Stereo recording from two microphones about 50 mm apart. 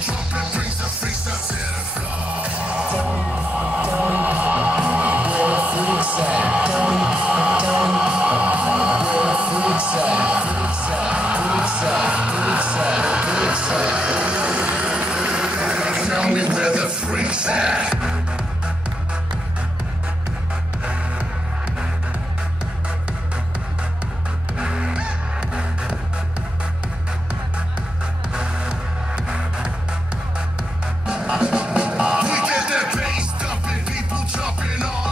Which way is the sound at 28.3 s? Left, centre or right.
Centre.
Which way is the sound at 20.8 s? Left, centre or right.
Right.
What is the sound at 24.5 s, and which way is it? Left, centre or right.
Music, centre.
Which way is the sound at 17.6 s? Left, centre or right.
Centre.